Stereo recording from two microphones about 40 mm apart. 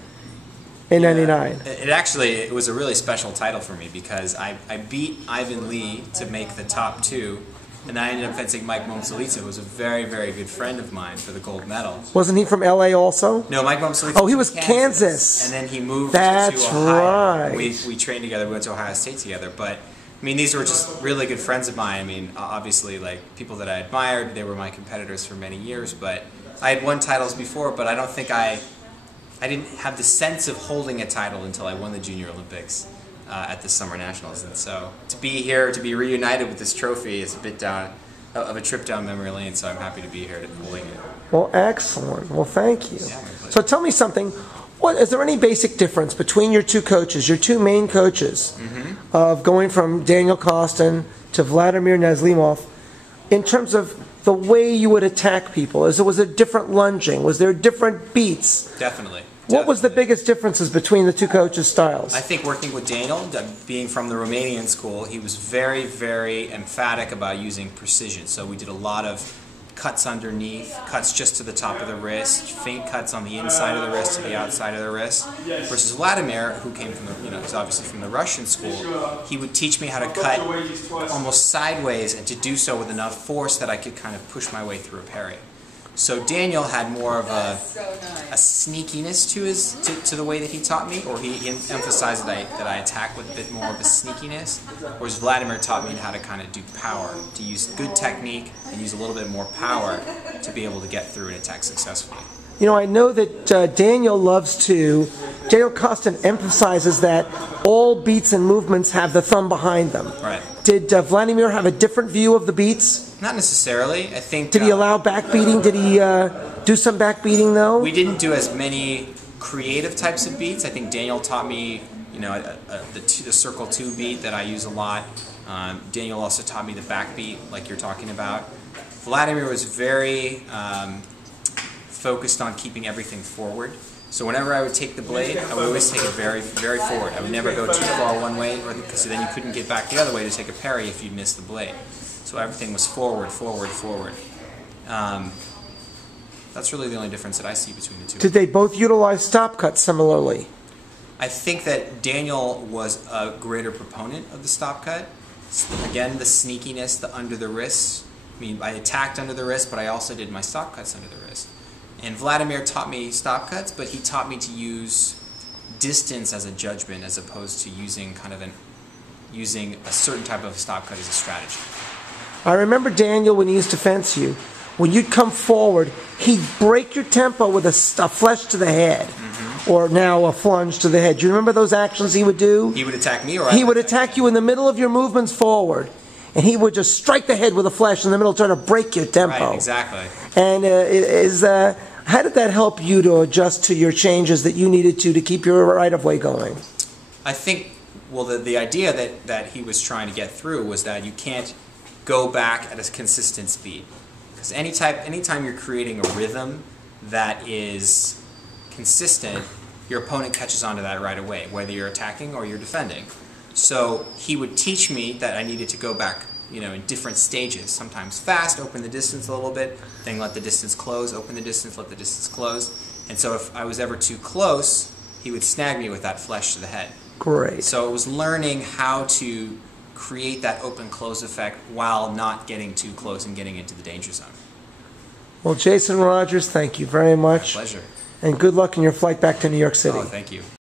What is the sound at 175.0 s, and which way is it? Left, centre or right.
A man's voice, centre.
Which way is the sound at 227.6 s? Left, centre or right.
Centre.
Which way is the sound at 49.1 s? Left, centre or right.
Right.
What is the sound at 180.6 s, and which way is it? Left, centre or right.
Speech, centre.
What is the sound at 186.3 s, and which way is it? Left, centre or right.
Speech, right.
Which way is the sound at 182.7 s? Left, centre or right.
Centre.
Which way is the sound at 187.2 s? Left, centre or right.
Centre.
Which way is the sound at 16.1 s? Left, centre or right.
Centre.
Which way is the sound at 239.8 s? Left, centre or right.
Centre.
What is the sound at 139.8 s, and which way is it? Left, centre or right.
Speech, left.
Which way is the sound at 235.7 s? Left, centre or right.
Centre.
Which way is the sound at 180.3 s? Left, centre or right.
Right.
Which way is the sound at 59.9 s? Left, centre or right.
Right.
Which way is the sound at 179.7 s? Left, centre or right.
Centre.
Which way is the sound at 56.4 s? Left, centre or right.
Centre.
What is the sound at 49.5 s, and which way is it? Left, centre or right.
Speech, centre.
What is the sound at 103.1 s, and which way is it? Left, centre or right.
A man's voice, centre.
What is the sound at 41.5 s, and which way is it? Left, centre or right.
Speech, right.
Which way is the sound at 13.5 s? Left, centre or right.
Centre.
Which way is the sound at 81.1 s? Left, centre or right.
Centre.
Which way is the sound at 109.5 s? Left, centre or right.
Right.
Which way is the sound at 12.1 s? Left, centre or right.
Right.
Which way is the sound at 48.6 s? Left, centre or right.
Centre.